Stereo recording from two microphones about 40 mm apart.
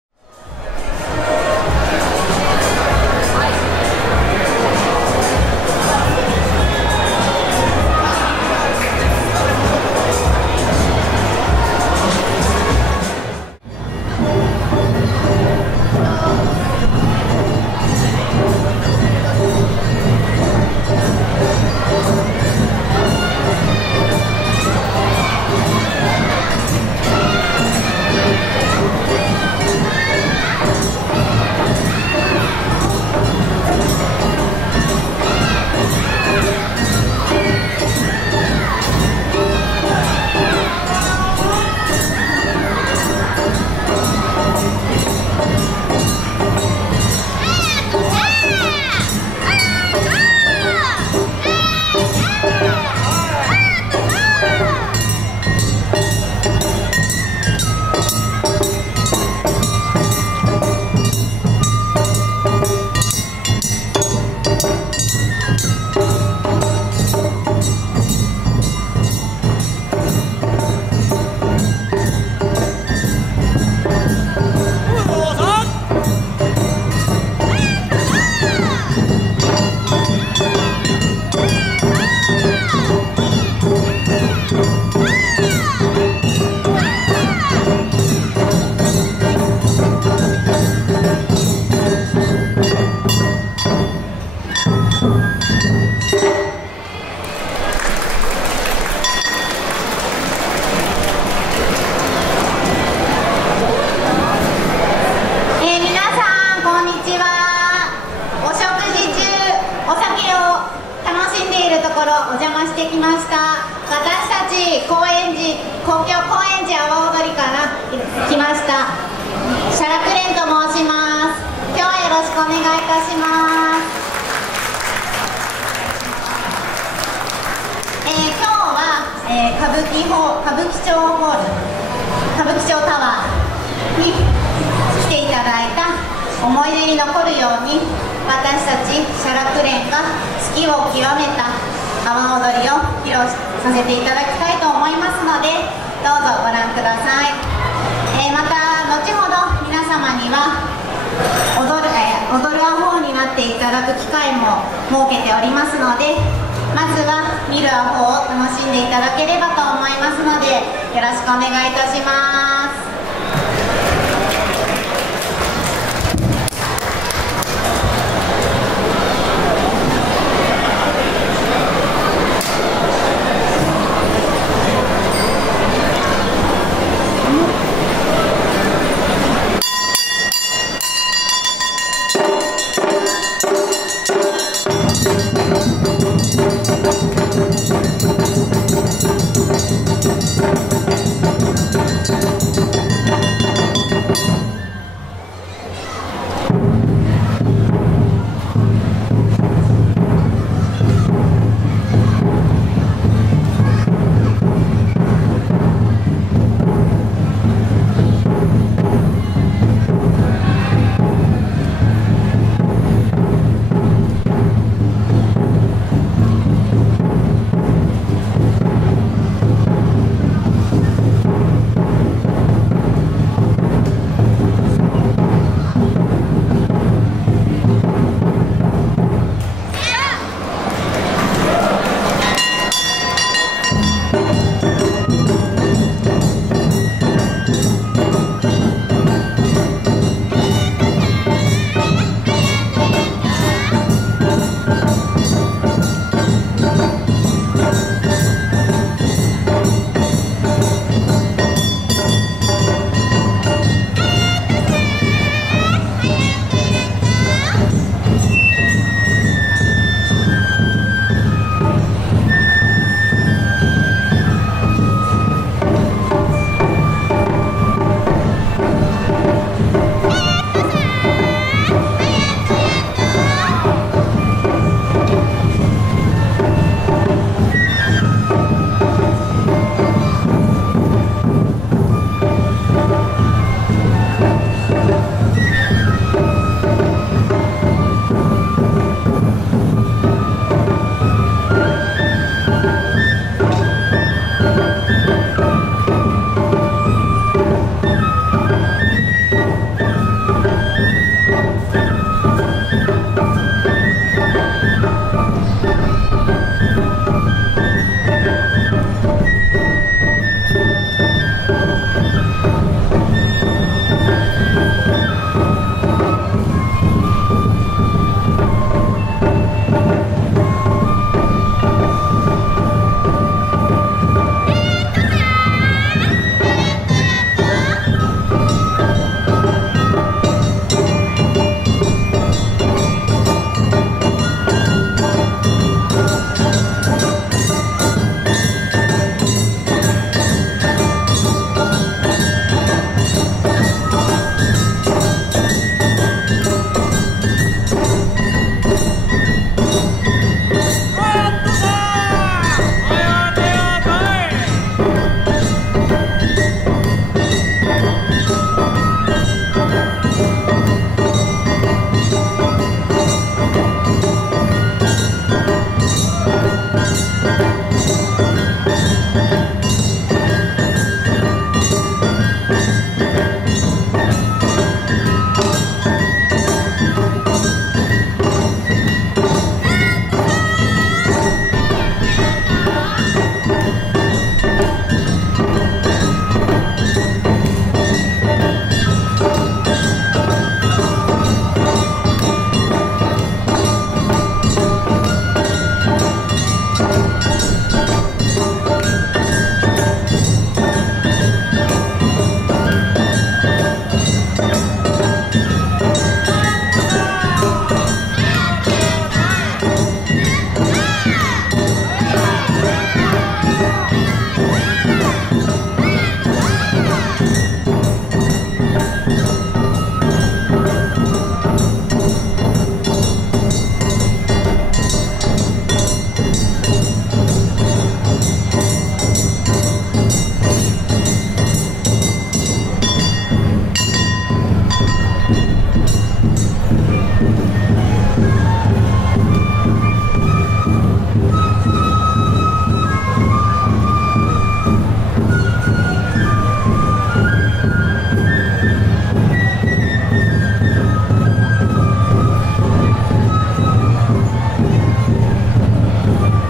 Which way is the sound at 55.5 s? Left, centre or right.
Right.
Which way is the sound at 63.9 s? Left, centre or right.
Centre.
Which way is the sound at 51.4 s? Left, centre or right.
Centre.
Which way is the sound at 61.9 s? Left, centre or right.
Centre.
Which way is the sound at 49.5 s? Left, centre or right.
Centre.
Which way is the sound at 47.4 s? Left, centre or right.
Centre.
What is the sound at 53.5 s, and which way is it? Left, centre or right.
Music, centre.